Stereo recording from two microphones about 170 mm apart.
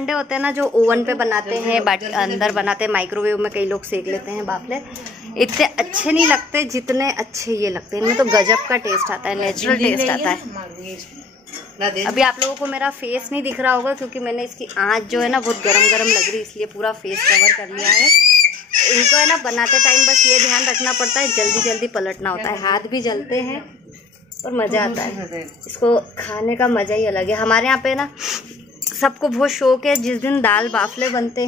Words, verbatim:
अंडे होते हैं ना जो ओवन पे बनाते हैं, बट अंदर बनाते हैं माइक्रोवेव में, कई लोग सेक लेते हैं बाफले, इतने अच्छे नहीं लगते जितने अच्छे ये लगते हैं। इनमें तो गजब का टेस्ट आता है, नेचुरल टेस्ट आता है। अभी आप लोगों को मेरा फेस नहीं दिख रहा होगा क्योंकि मैंने इसकी आँच जो है ना बहुत गरम गरम लग रही, इसलिए पूरा फेस कवर कर लिया है। इनको है ना बनाते टाइम बस ये ध्यान रखना पड़ता है, जल्दी जल्दी पलटना होता है, हाथ भी जलते हैं और मज़ा आता है। इसको खाने का मज़ा ही अलग है। हमारे यहाँ पे ना सबको बहुत शौक है, जिस दिन दाल बाफले बनते हैं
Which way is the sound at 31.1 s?
20° left (ahead or behind).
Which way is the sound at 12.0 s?
Centre (ahead or behind).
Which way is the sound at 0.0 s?
5° right (ahead or behind).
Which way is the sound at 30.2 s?
10° left (ahead or behind).